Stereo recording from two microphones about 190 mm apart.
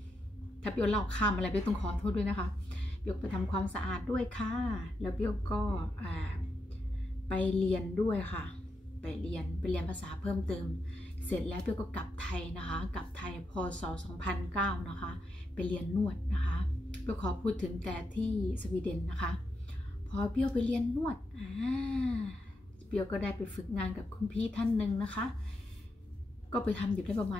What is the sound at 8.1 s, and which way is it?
A woman's voice, 10° left (ahead or behind).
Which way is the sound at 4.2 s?
5° left (ahead or behind).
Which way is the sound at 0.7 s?
5° left (ahead or behind).